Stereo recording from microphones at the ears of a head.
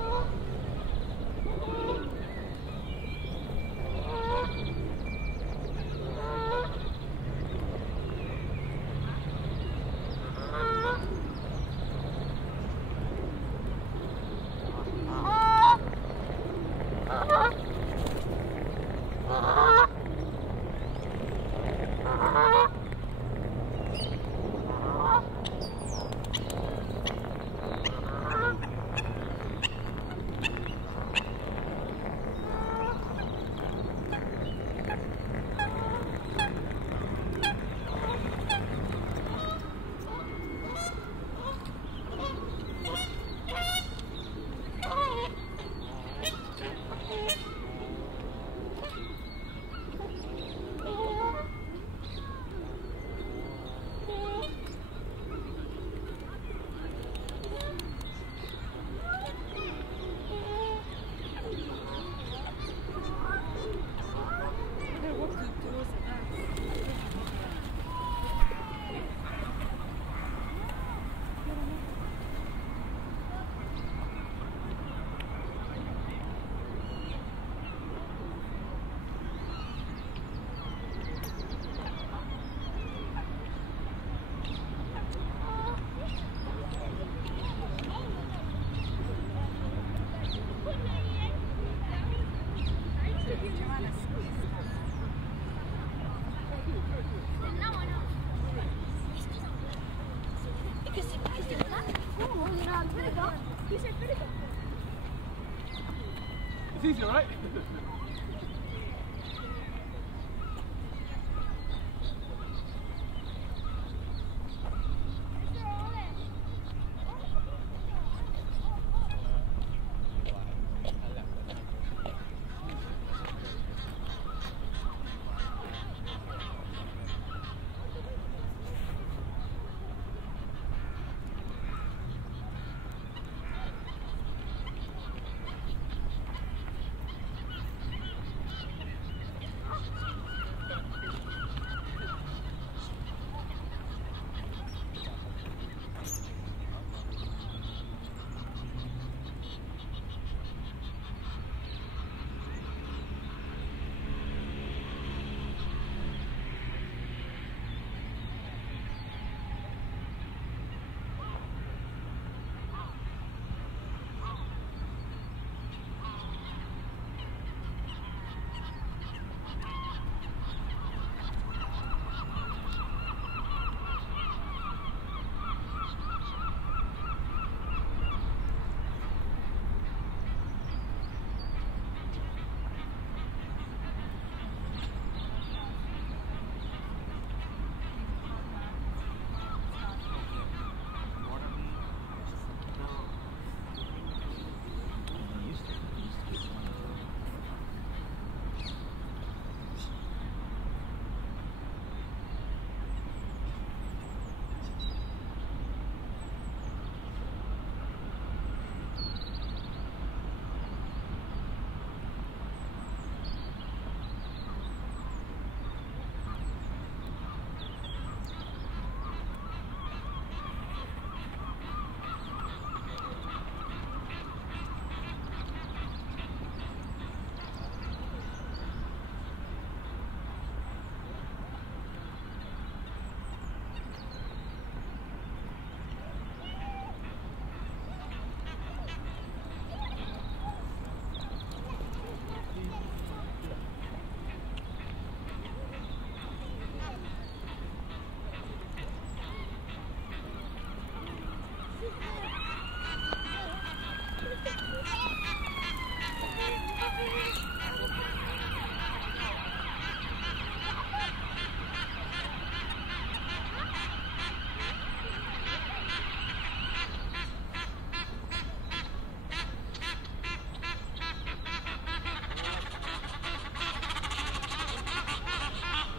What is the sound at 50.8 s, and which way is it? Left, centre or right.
Music, right.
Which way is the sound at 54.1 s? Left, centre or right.
Right.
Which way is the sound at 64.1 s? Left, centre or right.
Right.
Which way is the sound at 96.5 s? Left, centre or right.
Right.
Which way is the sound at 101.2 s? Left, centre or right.
Right.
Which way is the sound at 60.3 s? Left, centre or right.
Right.